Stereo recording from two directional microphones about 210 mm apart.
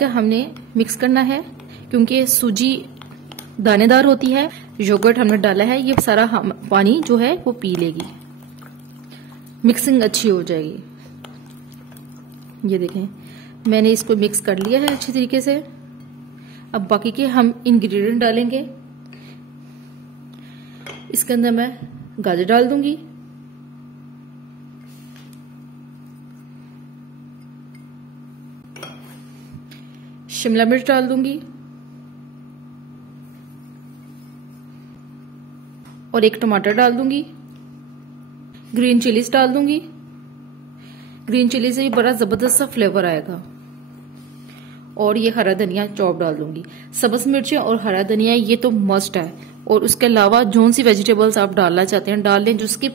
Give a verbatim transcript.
हमने मिक्स करना है क्योंकि सूजी दानेदार होती है। योगर्ट हमने डाला है, ये सारा हम पानी जो है वो पी लेगी, मिक्सिंग अच्छी हो जाएगी। ये देखें मैंने इसको मिक्स कर लिया है अच्छी तरीके से। अब बाकी के हम इंग्रेडिएंट डालेंगे। इसके अंदर मैं गाजर डाल दूंगी, शिमला मिर्च डाल दूंगी और एक टमाटर डाल दूंगी। ग्रीन चिलीज डाल दूंगी, ग्रीन चिली से भी बड़ा जबरदस्त सा फ्लेवर आएगा। और ये हरा धनिया चॉप डाल दूंगी। सब्ज मिर्चें और हरा धनिया ये तो मस्ट है, और उसके अलावा जोन सी वेजिटेबल्स आप डालना चाहते हैं डाल लें, जो स्किप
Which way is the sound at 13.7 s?
55° right (ahead or behind).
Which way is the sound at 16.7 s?
45° right (ahead or behind).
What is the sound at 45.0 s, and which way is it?
A woman's voice, 40° right (ahead or behind).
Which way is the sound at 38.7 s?
40° right (ahead or behind).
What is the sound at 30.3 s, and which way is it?
A woman's voice, 40° right (ahead or behind).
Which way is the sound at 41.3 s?
55° right (ahead or behind).